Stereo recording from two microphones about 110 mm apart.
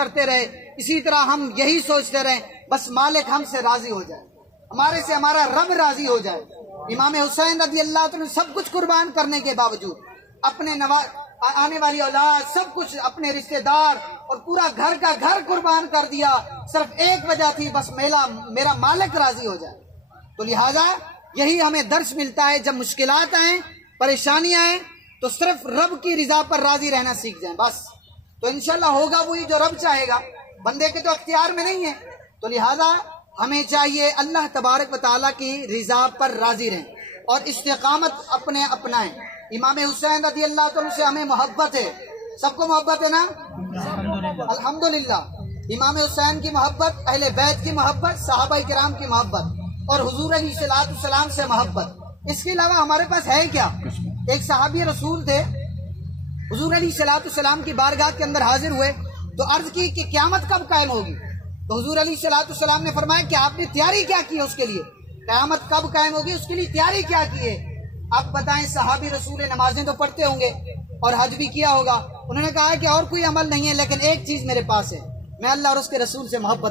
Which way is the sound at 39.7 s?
40° right (ahead or behind).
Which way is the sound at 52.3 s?
35° right (ahead or behind).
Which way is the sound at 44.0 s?
Centre (ahead or behind).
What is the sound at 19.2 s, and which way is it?
A man's voice, 30° right (ahead or behind).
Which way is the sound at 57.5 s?
40° right (ahead or behind).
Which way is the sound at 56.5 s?
35° right (ahead or behind).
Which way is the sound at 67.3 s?
25° right (ahead or behind).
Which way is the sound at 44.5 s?
45° right (ahead or behind).